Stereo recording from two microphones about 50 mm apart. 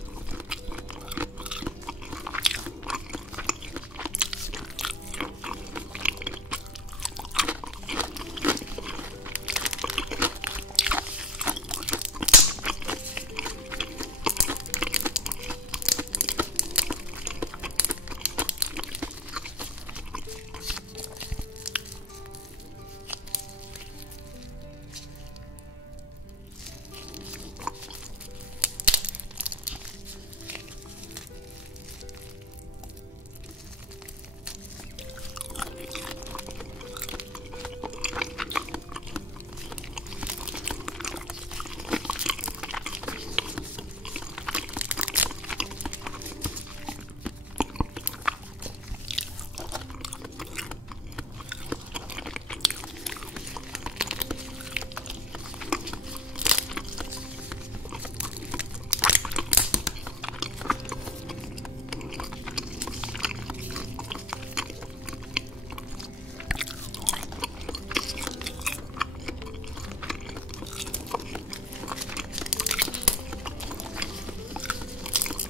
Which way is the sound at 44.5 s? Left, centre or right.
Right.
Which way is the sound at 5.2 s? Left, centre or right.
Centre.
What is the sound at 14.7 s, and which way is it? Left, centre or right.
Crumpling, centre.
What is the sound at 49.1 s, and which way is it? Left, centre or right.
Biting, centre.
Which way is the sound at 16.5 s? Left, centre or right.
Centre.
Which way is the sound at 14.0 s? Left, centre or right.
Centre.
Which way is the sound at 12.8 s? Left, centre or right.
Right.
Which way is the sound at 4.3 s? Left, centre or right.
Centre.